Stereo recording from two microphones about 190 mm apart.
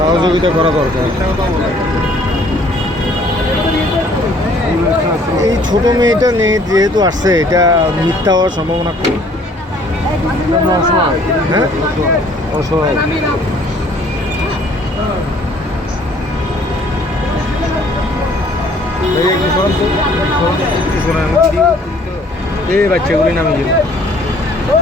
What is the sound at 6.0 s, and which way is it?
Speech, 20° right (ahead or behind).